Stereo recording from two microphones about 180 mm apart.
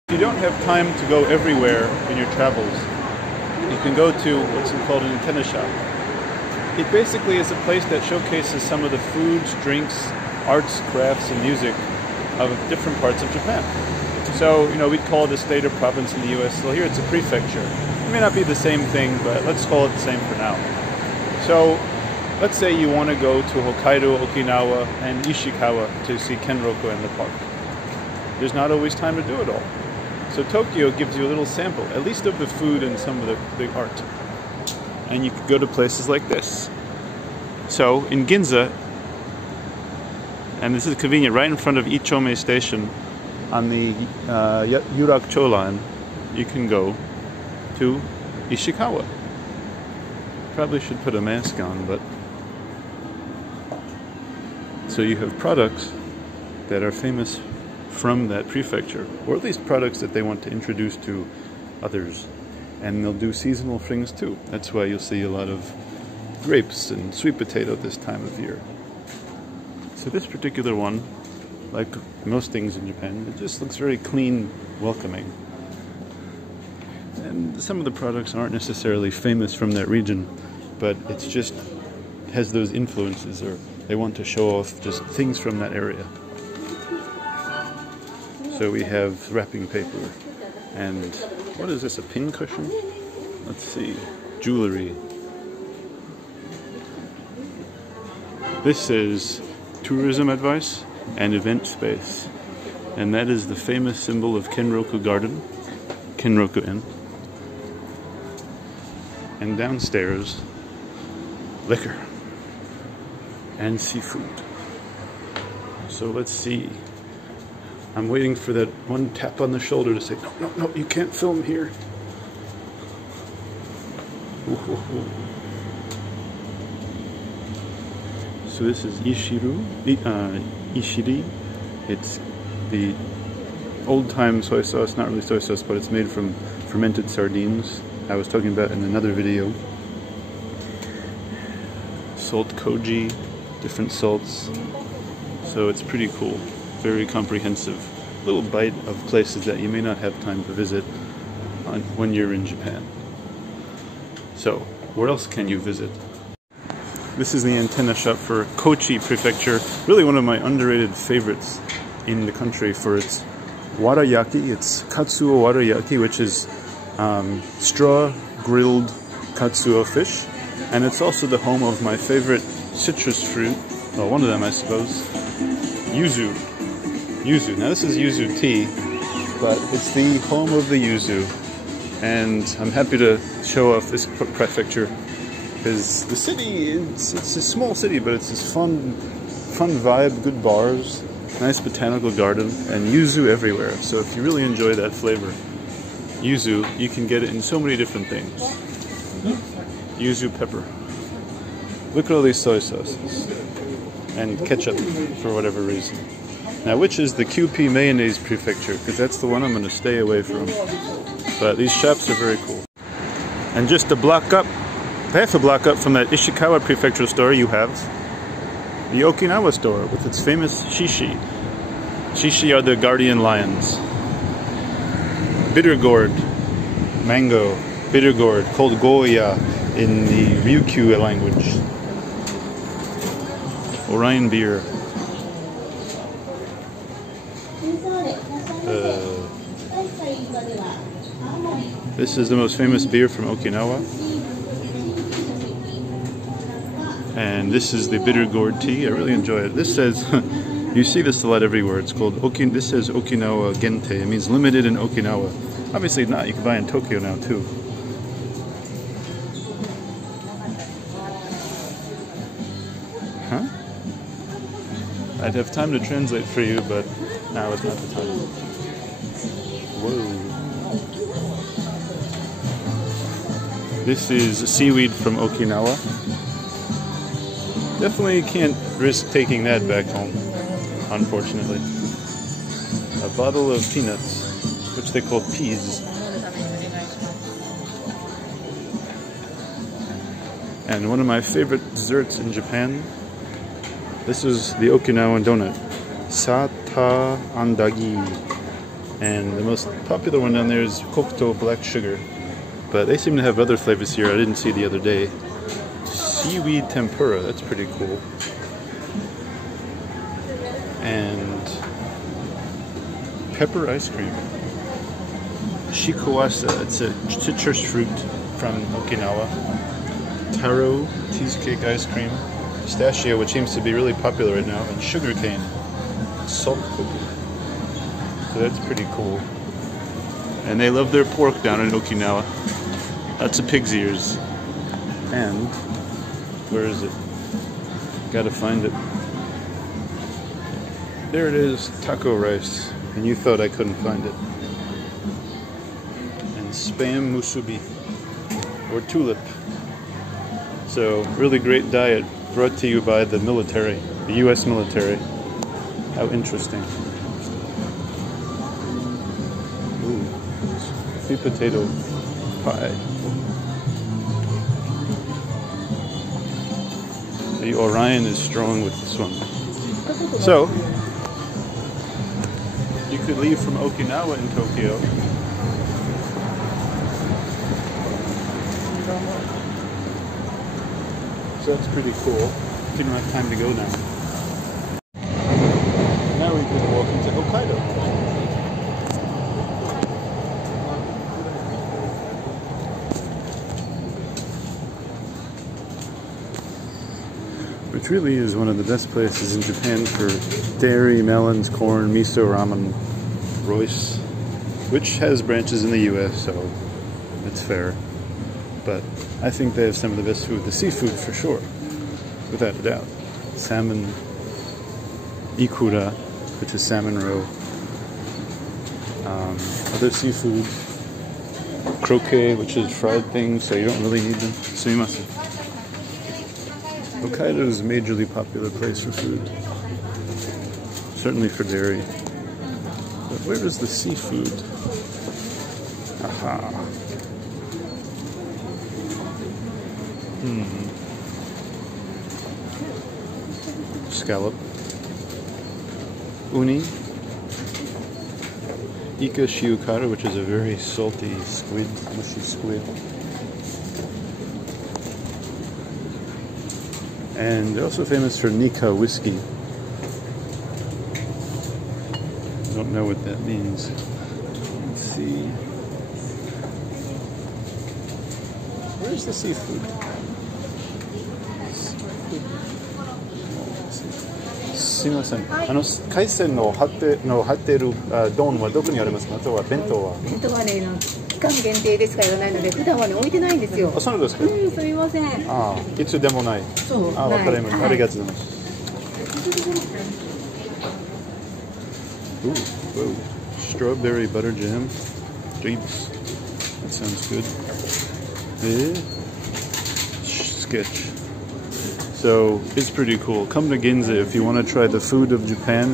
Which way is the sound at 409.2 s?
15° right (ahead or behind).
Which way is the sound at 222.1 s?
5° right (ahead or behind).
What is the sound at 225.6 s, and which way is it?
Speech, centre (ahead or behind).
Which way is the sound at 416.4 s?
20° right (ahead or behind).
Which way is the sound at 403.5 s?
10° right (ahead or behind).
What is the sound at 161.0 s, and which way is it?
Speech, 10° right (ahead or behind).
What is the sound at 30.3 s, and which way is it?
Speech, 5° left (ahead or behind).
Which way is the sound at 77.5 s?
5° right (ahead or behind).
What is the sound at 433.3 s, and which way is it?
Speech, 15° right (ahead or behind).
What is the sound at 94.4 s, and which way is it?
A man's voice, 5° left (ahead or behind).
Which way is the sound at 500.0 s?
10° right (ahead or behind).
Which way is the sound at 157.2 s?
15° right (ahead or behind).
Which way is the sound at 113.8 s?
10° right (ahead or behind).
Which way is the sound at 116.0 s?
10° right (ahead or behind).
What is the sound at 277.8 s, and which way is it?
Speech, 10° left (ahead or behind).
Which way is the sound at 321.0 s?
5° right (ahead or behind).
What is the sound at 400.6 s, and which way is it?
Speech, 20° right (ahead or behind).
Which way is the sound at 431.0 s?
15° right (ahead or behind).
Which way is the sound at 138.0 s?
10° right (ahead or behind).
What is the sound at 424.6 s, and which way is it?
Speech, 10° left (ahead or behind).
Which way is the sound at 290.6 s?
Centre (ahead or behind).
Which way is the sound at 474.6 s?
5° left (ahead or behind).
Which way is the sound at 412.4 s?
10° right (ahead or behind).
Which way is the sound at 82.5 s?
5° right (ahead or behind).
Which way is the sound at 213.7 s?
10° right (ahead or behind).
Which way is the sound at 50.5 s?
5° right (ahead or behind).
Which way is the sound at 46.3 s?
5° right (ahead or behind).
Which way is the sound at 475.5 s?
10° right (ahead or behind).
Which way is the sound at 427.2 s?
15° right (ahead or behind).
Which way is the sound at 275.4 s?
20° right (ahead or behind).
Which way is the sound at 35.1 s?
45° right (ahead or behind).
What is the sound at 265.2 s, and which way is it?
Speech, centre (ahead or behind).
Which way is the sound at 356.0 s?
10° right (ahead or behind).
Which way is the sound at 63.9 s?
Centre (ahead or behind).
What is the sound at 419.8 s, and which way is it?
Speech, 20° right (ahead or behind).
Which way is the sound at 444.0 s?
5° right (ahead or behind).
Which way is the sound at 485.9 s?
10° right (ahead or behind).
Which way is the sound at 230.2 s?
5° left (ahead or behind).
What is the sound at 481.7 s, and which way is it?
Speech, 60° right (ahead or behind).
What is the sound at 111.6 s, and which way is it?
A man's voice, centre (ahead or behind).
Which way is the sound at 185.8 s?
40° right (ahead or behind).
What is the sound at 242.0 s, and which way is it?
Speech, 5° right (ahead or behind).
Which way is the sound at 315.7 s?
5° right (ahead or behind).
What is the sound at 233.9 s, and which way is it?
Speech, centre (ahead or behind).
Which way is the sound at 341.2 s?
5° left (ahead or behind).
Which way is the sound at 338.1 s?
10° left (ahead or behind).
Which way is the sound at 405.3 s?
Centre (ahead or behind).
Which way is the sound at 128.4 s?
5° right (ahead or behind).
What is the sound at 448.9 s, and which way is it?
Speech, 5° right (ahead or behind).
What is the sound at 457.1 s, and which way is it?
Speech, 15° right (ahead or behind).